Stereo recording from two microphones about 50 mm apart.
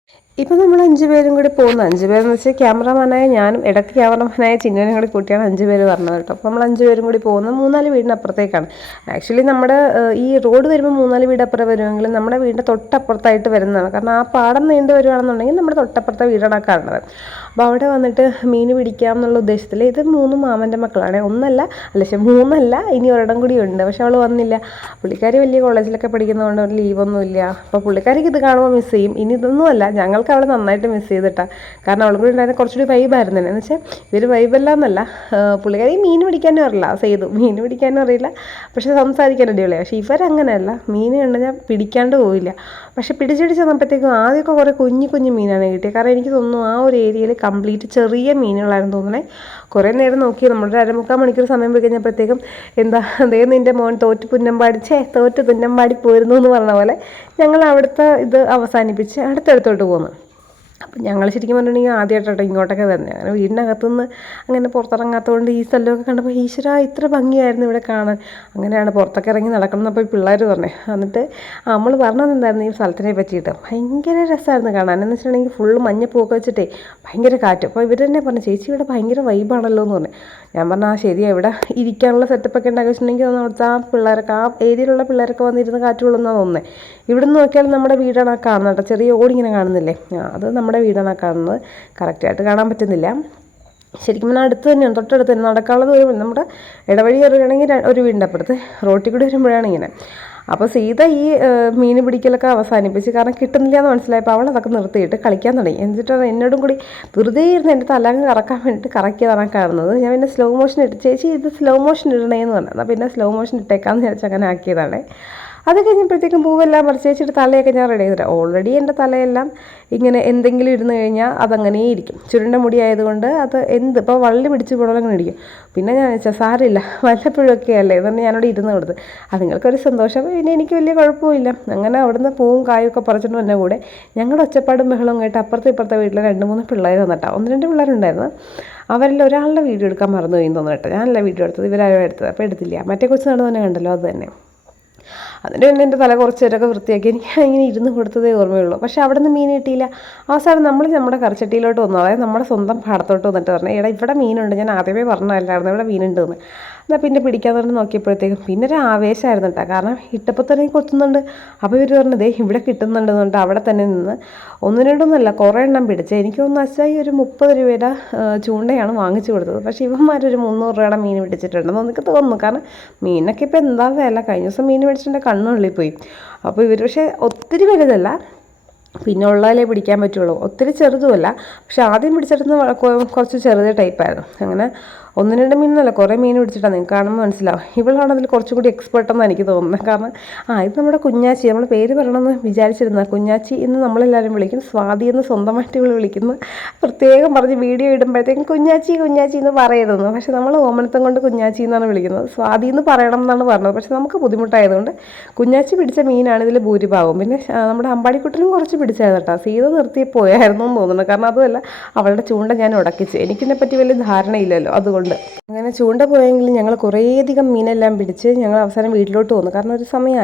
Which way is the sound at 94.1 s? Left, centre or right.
Left.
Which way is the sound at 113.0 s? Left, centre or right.
Left.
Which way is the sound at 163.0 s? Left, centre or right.
Left.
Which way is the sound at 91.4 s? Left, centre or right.
Left.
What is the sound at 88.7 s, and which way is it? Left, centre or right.
Speech, left.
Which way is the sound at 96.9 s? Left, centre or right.
Centre.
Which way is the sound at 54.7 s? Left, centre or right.
Left.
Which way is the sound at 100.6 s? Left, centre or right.
Left.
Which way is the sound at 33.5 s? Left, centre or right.
Centre.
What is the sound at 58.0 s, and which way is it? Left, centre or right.
Speech, left.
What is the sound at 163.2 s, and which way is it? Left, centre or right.
Speech, centre.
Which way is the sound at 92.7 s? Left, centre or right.
Left.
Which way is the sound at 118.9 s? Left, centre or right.
Left.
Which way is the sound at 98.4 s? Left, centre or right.
Left.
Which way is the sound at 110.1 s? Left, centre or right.
Left.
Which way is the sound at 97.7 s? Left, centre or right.
Left.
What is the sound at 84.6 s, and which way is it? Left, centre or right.
Speech, left.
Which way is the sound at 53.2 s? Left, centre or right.
Centre.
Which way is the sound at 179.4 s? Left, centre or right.
Left.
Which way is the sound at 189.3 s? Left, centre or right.
Left.